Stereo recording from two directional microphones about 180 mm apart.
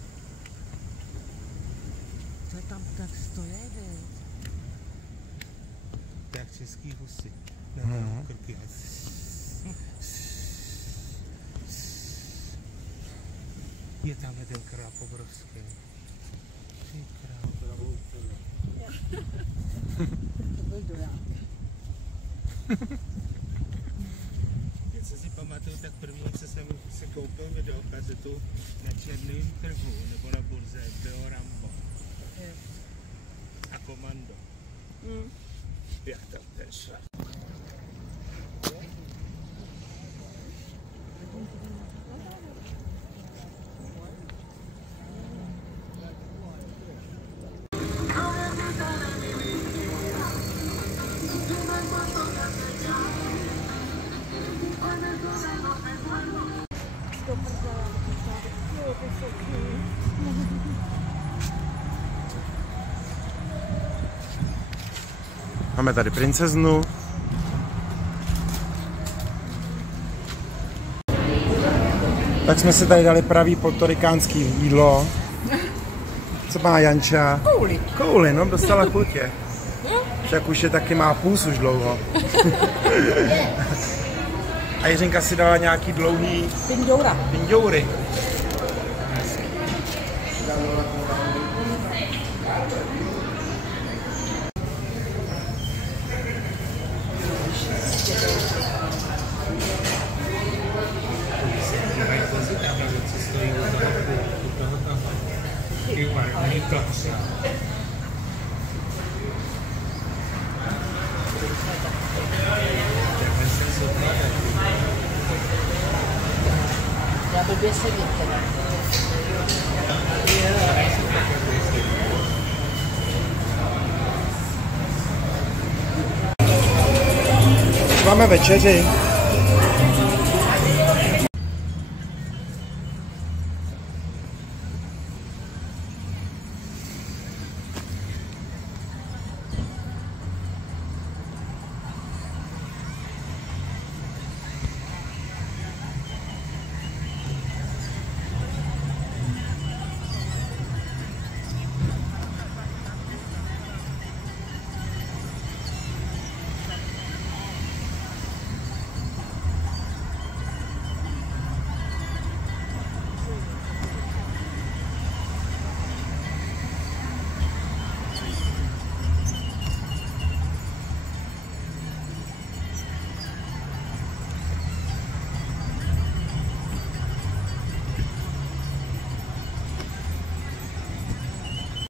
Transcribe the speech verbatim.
To tam tak stojí, věc. Tak český husy. Na krky. Je tam jeden kráp obrovský. Ty kráp. To byl doják. Já se si pamatuju, tak první, co jsem si koupil videokazetu na černém trhu nebo na burze, bylo Rambo. A Komando. Mm. Jak tam ten šel. Máme tady princeznu. Tak jsme si tady dali pravý portorikánský jídlo. Co má Janča? Kouli. Kouli, no, dostala chutě. Však už je taky má půs už dlouho. A Jiřinka si dala nějaký dlouhý... Pindoura. Pindoury. Já blbě sedět teda. Máme večeři.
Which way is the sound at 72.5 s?
10° left (ahead or behind).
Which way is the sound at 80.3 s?
10° left (ahead or behind).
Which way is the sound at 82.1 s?
35° left (ahead or behind).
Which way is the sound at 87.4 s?
Centre (ahead or behind).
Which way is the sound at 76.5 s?
15° left (ahead or behind).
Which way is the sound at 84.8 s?
5° left (ahead or behind).